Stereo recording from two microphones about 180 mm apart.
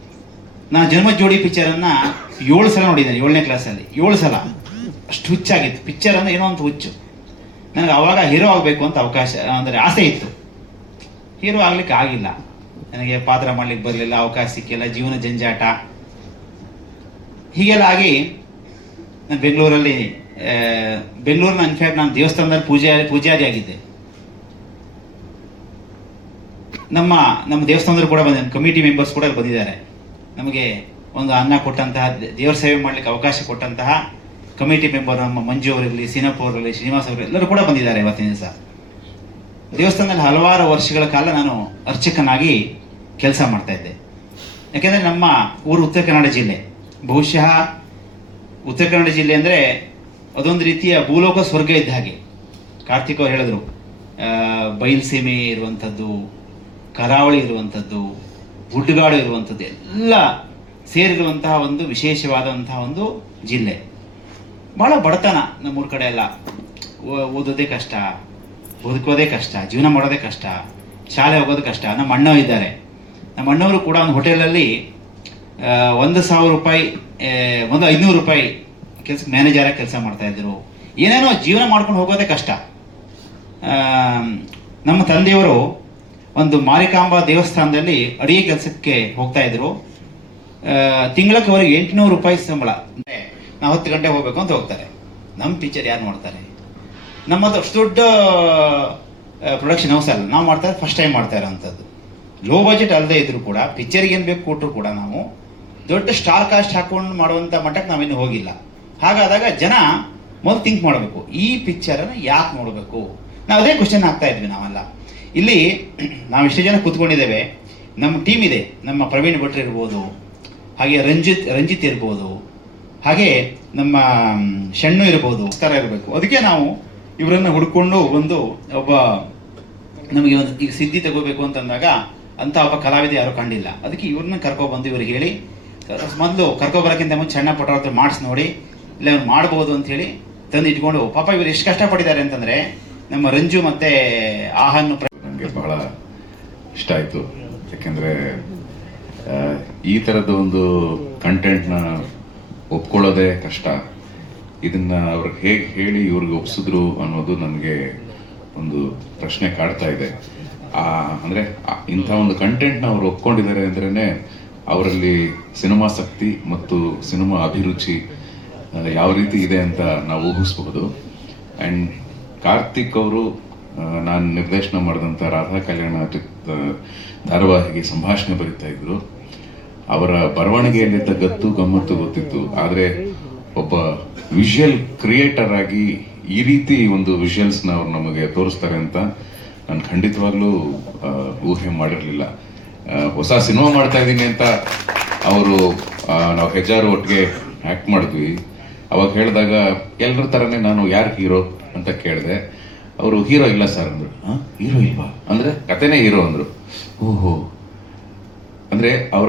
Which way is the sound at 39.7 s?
65° left (ahead or behind).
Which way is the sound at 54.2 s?
60° left (ahead or behind).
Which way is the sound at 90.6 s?
65° left (ahead or behind).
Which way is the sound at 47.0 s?
65° left (ahead or behind).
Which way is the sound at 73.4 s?
65° left (ahead or behind).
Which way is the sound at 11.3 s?
60° left (ahead or behind).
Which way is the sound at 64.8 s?
65° left (ahead or behind).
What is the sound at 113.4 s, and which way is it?
A man's voice, 65° left (ahead or behind).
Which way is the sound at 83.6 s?
60° left (ahead or behind).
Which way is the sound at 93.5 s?
65° left (ahead or behind).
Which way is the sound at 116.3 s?
60° left (ahead or behind).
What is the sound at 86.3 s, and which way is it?
Speech, 60° left (ahead or behind).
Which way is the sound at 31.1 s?
65° left (ahead or behind).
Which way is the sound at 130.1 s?
65° left (ahead or behind).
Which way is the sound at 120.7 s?
60° left (ahead or behind).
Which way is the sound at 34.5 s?
65° left (ahead or behind).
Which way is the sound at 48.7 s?
65° left (ahead or behind).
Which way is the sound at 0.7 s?
65° left (ahead or behind).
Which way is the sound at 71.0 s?
65° left (ahead or behind).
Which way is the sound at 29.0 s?
65° left (ahead or behind).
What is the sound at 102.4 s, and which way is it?
A man's voice, 65° left (ahead or behind).